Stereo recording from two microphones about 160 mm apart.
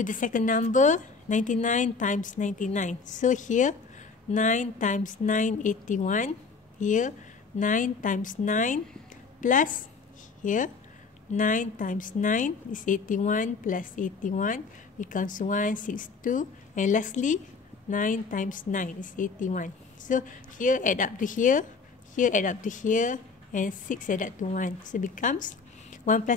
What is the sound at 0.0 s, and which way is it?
A woman's voice, 55° left (ahead or behind).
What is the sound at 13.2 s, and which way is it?
A woman's voice, 55° left (ahead or behind).